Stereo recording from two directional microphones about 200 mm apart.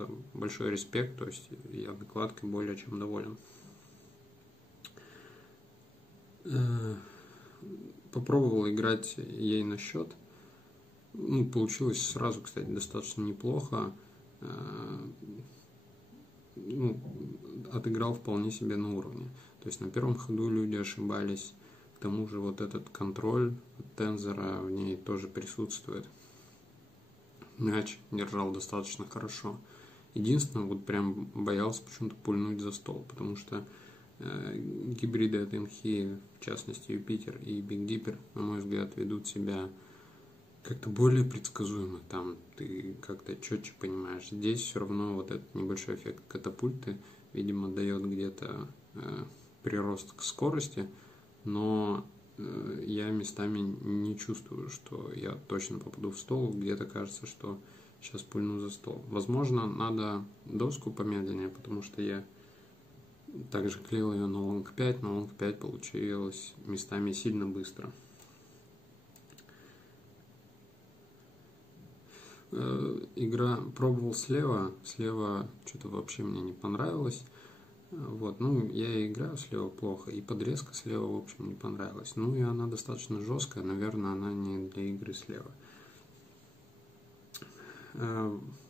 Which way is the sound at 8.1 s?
5° left (ahead or behind).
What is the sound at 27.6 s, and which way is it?
Speech, 5° left (ahead or behind).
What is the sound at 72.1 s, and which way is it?
Speech, 10° left (ahead or behind).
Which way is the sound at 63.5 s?
Centre (ahead or behind).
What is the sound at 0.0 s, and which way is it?
Speech, 5° left (ahead or behind).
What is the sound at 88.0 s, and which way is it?
Speech, 10° left (ahead or behind).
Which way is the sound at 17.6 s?
10° left (ahead or behind).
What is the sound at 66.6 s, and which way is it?
Speech, 5° left (ahead or behind).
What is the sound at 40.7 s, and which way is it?
Speech, 5° left (ahead or behind).